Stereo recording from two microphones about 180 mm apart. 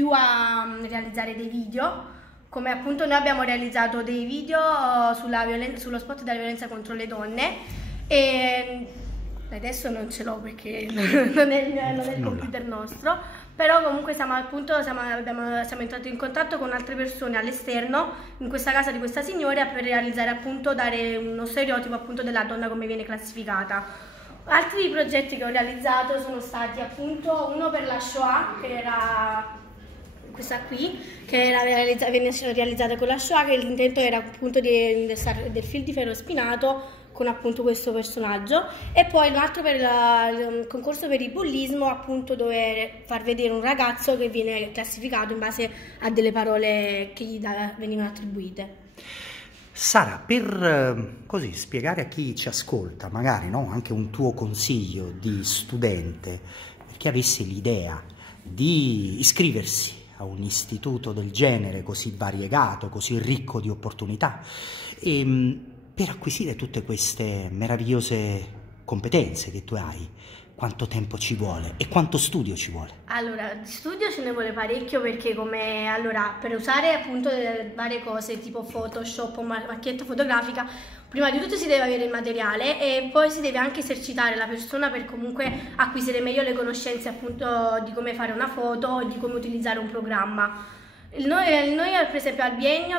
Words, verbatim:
più a realizzare dei video, come appunto noi abbiamo realizzato dei video sulla sullo spot della violenza contro le donne, e adesso non ce l'ho perché non è, non è il computer nostro, però comunque siamo appunto siamo, abbiamo, siamo entrati in contatto con altre persone all'esterno in questa casa di questa signora per realizzare appunto, dare uno stereotipo appunto della donna come viene classificata. Altri progetti che ho realizzato sono stati appunto uno per la Shoah, che era questa qui, che era realizza, venne realizzata con la Shoah, che l'intento era appunto di, di, del fil di ferro spinato con appunto questo personaggio, e poi un altro per la, il concorso per il bullismo, appunto dove far vedere un ragazzo che viene classificato in base a delle parole che gli da, venivano attribuite. Sara, per così spiegare a chi ci ascolta, magari no, anche un tuo consiglio di studente, che avesse l'idea di iscriversi a un istituto del genere così variegato, così ricco di opportunità, e per acquisire tutte queste meravigliose competenze che tu hai, quanto tempo ci vuole e quanto studio ci vuole? Allora, di studio ce ne vuole parecchio, perché come allora per usare appunto varie cose tipo Photoshop o macchietta fotografica, prima di tutto si deve avere il materiale e poi si deve anche esercitare la persona per comunque acquisire meglio le conoscenze appunto di come fare una foto, di come utilizzare un programma. Noi, noi per esempio al biennio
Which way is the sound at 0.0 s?
40° left (ahead or behind).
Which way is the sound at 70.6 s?
40° left (ahead or behind).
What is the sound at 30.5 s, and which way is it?
A woman's voice, 65° left (ahead or behind).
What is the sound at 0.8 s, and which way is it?
A woman's voice, 15° left (ahead or behind).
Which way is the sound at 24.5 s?
10° left (ahead or behind).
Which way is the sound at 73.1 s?
Centre (ahead or behind).